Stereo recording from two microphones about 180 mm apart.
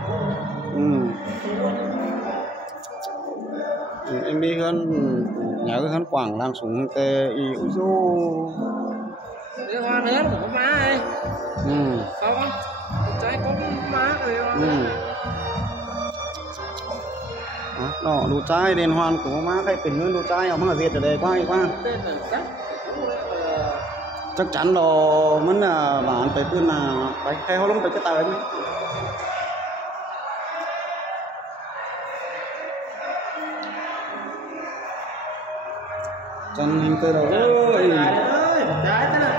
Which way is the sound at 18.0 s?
20° right (ahead or behind).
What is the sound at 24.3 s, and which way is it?
Mantra, 20° right (ahead or behind).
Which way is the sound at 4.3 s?
5° left (ahead or behind).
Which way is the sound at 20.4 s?
Centre (ahead or behind).